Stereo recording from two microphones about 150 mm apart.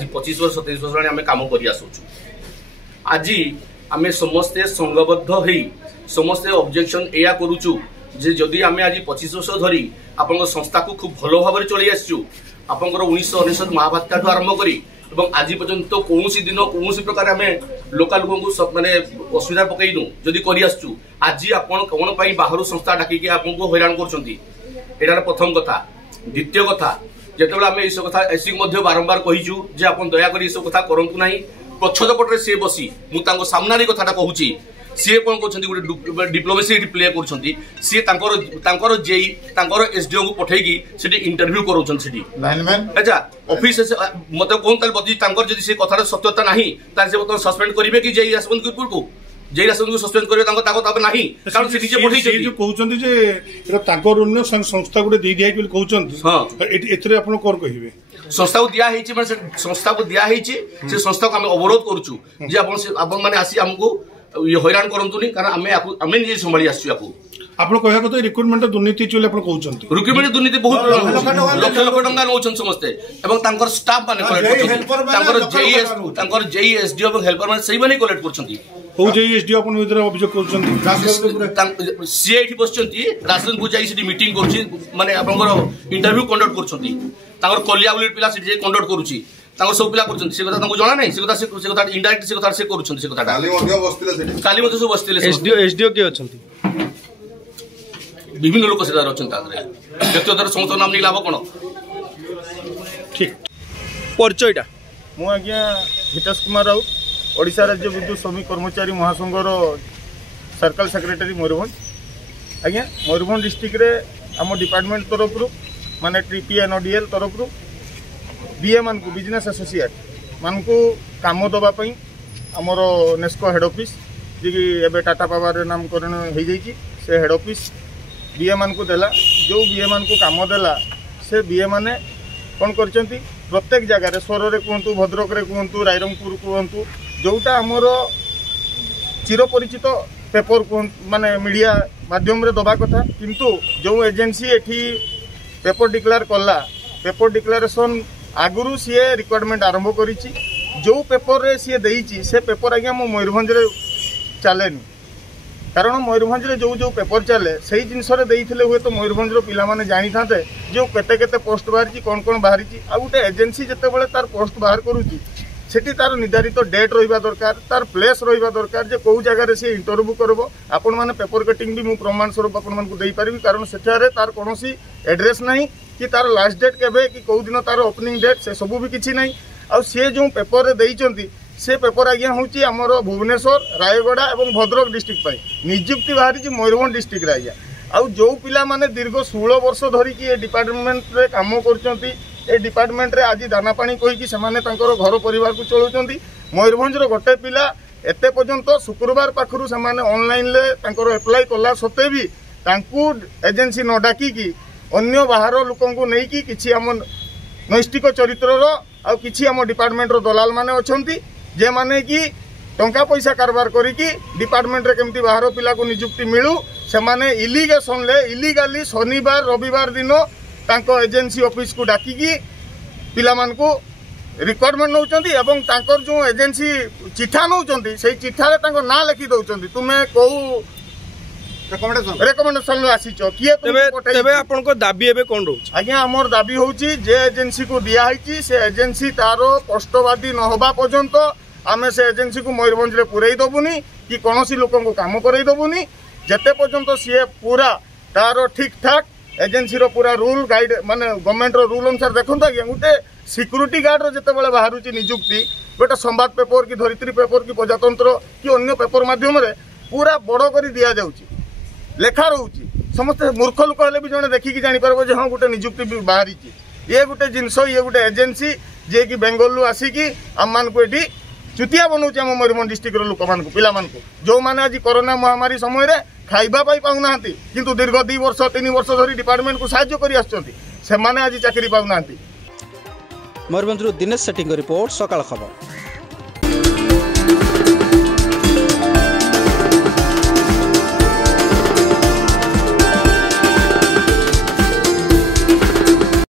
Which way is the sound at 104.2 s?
Centre (ahead or behind).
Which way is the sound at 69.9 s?
5° right (ahead or behind).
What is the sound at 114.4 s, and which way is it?
Speech, 15° left (ahead or behind).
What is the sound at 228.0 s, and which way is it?
A man's voice, centre (ahead or behind).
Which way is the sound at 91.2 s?
5° right (ahead or behind).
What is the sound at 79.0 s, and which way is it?
A man's voice, 45° right (ahead or behind).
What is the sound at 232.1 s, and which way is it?
A man's voice, centre (ahead or behind).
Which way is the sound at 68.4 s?
45° right (ahead or behind).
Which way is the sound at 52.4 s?
45° right (ahead or behind).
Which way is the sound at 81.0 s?
5° right (ahead or behind).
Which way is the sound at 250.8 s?
Centre (ahead or behind).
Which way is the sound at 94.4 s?
10° right (ahead or behind).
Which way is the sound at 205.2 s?
5° left (ahead or behind).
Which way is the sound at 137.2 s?
10° left (ahead or behind).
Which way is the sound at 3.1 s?
15° right (ahead or behind).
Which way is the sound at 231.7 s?
20° right (ahead or behind).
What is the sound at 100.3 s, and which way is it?
A man's voice, 5° right (ahead or behind).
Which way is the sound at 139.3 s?
10° left (ahead or behind).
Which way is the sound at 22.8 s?
15° right (ahead or behind).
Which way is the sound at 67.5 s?
50° right (ahead or behind).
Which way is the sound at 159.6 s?
5° left (ahead or behind).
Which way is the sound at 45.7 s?
5° right (ahead or behind).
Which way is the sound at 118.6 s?
10° left (ahead or behind).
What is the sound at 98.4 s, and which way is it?
A man's voice, 5° right (ahead or behind).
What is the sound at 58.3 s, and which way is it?
Speech, 5° right (ahead or behind).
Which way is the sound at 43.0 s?
5° right (ahead or behind).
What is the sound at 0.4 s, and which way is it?
A man's voice, 15° right (ahead or behind).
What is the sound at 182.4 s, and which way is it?
A man's voice, 5° left (ahead or behind).